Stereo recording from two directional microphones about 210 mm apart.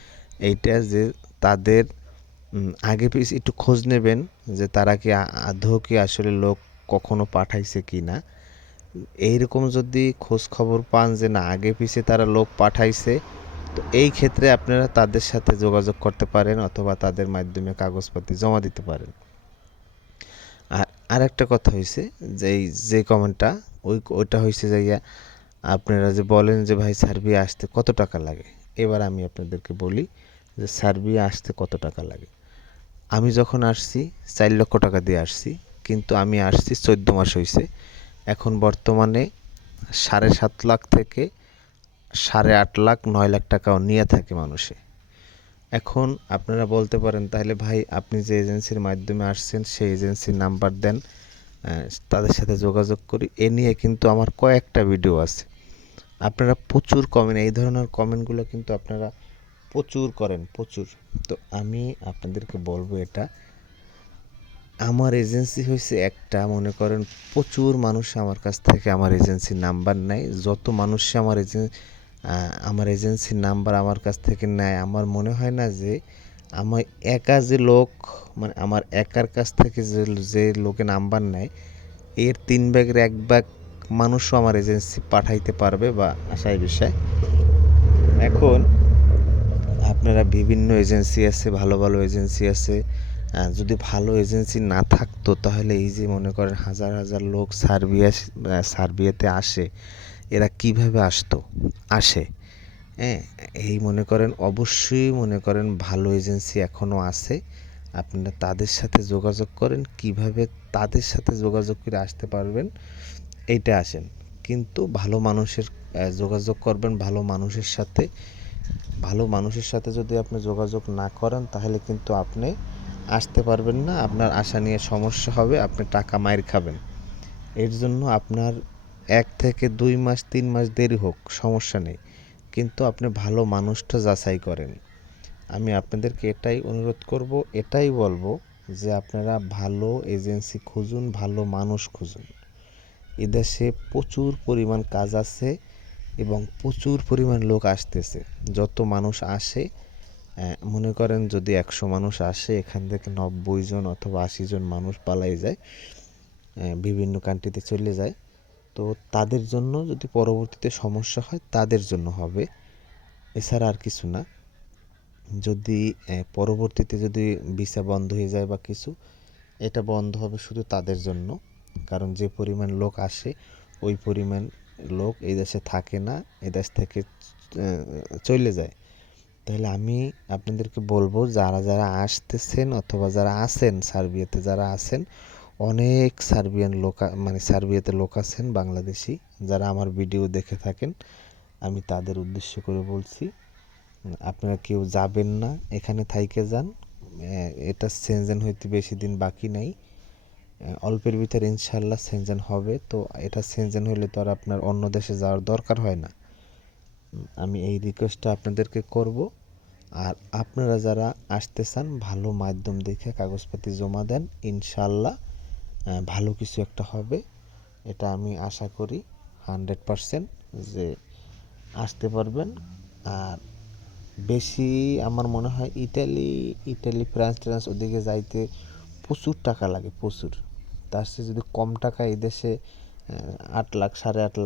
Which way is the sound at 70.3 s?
40° left (ahead or behind).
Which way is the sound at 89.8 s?
35° left (ahead or behind).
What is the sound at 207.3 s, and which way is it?
Speech, 35° left (ahead or behind).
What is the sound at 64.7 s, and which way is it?
Speech, 40° left (ahead or behind).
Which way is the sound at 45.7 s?
45° left (ahead or behind).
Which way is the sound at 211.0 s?
40° left (ahead or behind).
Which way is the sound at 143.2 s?
40° left (ahead or behind).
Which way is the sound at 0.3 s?
45° left (ahead or behind).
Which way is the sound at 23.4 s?
40° left (ahead or behind).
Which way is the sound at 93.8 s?
45° left (ahead or behind).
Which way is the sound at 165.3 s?
40° left (ahead or behind).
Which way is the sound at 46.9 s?
45° left (ahead or behind).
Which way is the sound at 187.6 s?
40° left (ahead or behind).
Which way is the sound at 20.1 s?
40° left (ahead or behind).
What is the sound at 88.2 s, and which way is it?
Speech, 40° left (ahead or behind).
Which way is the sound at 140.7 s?
35° left (ahead or behind).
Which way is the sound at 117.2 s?
45° left (ahead or behind).